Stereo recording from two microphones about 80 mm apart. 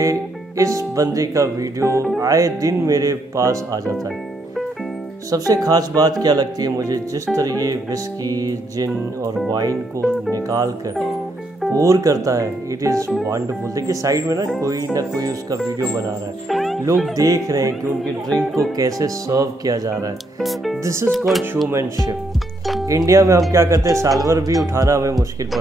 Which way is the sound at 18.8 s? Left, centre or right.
Right.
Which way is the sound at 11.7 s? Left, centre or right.
Right.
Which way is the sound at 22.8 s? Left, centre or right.
Right.